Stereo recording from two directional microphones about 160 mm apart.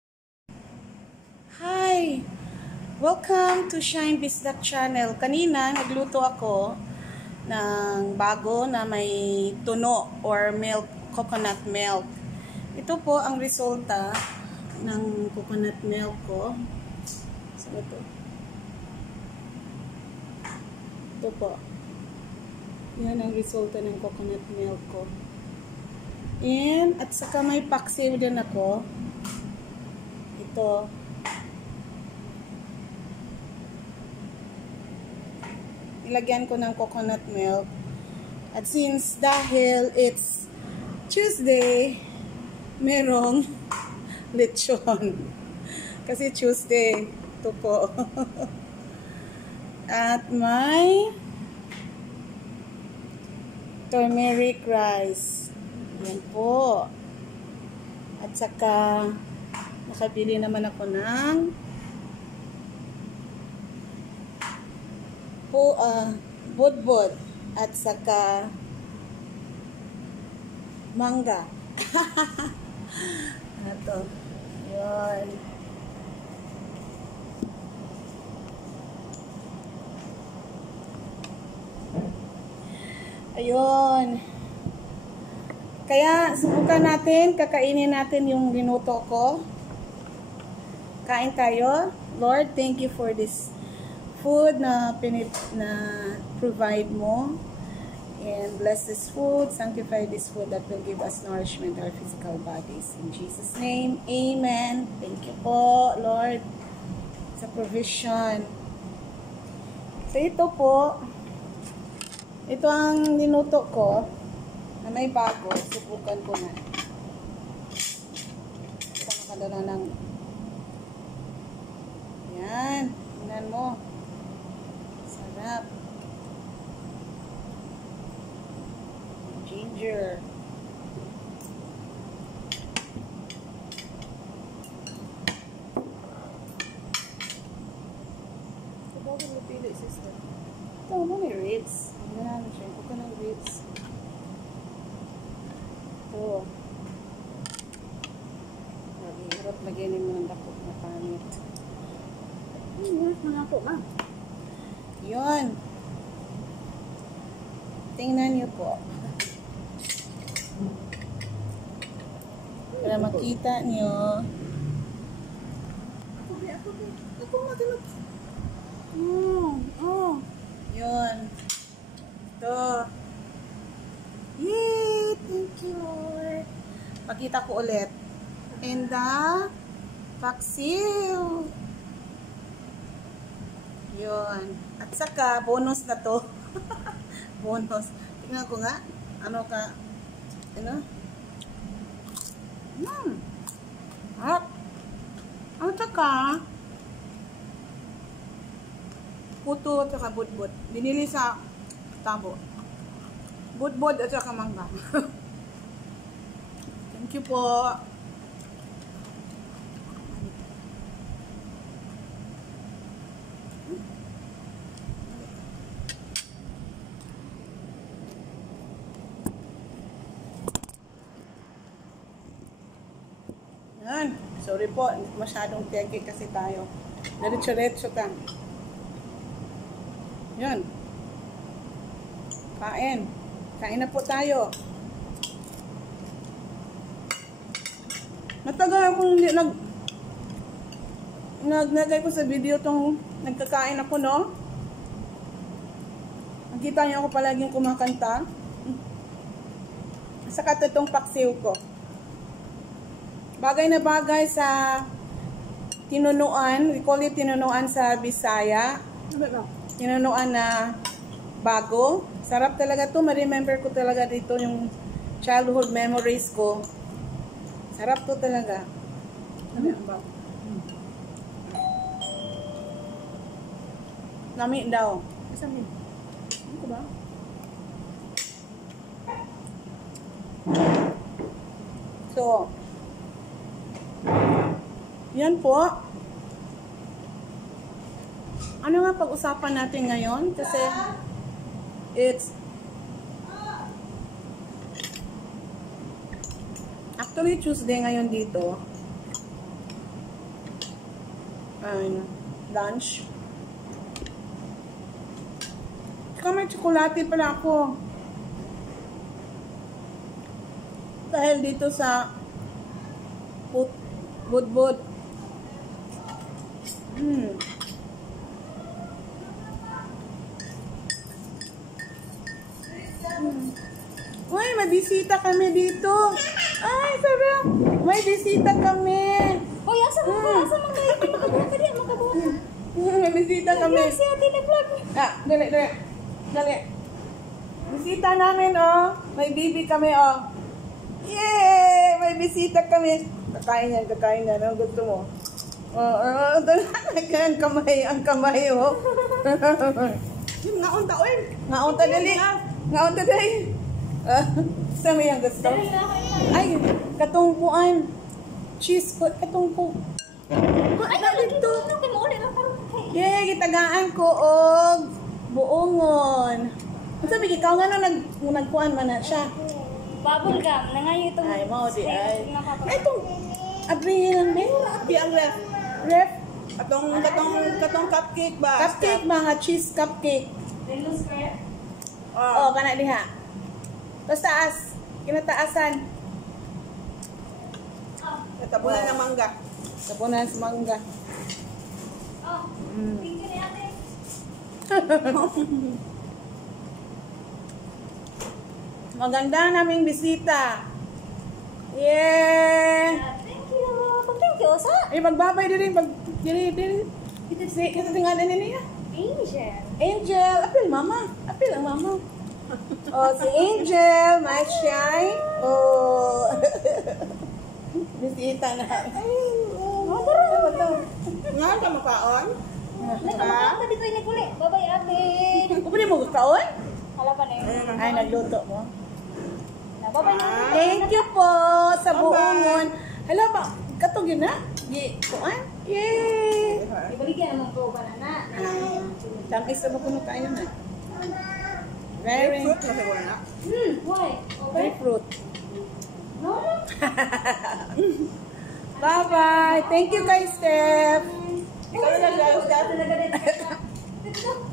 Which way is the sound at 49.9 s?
20° left (ahead or behind).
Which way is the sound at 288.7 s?
10° right (ahead or behind).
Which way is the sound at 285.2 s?
5° right (ahead or behind).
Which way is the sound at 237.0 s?
90° right.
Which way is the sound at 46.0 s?
20° left (ahead or behind).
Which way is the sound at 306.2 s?
10° right (ahead or behind).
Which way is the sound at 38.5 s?
25° left (ahead or behind).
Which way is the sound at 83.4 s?
20° right (ahead or behind).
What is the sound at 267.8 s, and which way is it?
A woman's voice, 10° right (ahead or behind).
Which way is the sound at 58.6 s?
30° left (ahead or behind).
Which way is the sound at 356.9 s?
10° right (ahead or behind).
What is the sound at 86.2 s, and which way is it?
A woman's voice, 5° right (ahead or behind).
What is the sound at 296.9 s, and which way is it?
A woman's voice, 10° right (ahead or behind).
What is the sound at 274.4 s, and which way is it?
A woman's voice, 5° right (ahead or behind).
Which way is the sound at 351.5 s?
10° right (ahead or behind).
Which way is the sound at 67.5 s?
55° left (ahead or behind).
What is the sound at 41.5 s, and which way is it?
Speech, 20° left (ahead or behind).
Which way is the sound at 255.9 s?
10° right (ahead or behind).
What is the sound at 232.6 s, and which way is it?
Speech, 5° right (ahead or behind).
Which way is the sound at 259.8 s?
10° right (ahead or behind).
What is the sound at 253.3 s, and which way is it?
A woman's voice, 10° right (ahead or behind).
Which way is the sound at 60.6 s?
25° left (ahead or behind).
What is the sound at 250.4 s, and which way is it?
A woman's voice, 10° right (ahead or behind).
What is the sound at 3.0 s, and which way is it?
A woman's voice, 5° left (ahead or behind).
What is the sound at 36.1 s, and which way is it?
A woman's voice, 50° left (ahead or behind).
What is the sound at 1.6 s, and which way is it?
Babbling, 5° left (ahead or behind).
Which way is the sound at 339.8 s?
10° left (ahead or behind).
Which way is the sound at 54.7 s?
30° left (ahead or behind).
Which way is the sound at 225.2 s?
5° right (ahead or behind).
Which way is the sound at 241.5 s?
5° right (ahead or behind).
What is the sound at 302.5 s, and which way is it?
A woman's voice, 10° right (ahead or behind).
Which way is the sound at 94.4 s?
10° right (ahead or behind).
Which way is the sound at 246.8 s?
15° right (ahead or behind).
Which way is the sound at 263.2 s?
10° right (ahead or behind).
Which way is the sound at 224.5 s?
5° right (ahead or behind).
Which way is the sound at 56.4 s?
30° left (ahead or behind).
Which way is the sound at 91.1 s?
5° right (ahead or behind).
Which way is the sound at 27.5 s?
30° left (ahead or behind).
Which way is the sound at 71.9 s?
40° left (ahead or behind).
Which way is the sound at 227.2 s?
5° right (ahead or behind).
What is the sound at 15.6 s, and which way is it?
Speech, 20° left (ahead or behind).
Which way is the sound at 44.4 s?
20° left (ahead or behind).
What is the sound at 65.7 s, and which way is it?
A woman's voice, 60° left (ahead or behind).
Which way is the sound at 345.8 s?
10° right (ahead or behind).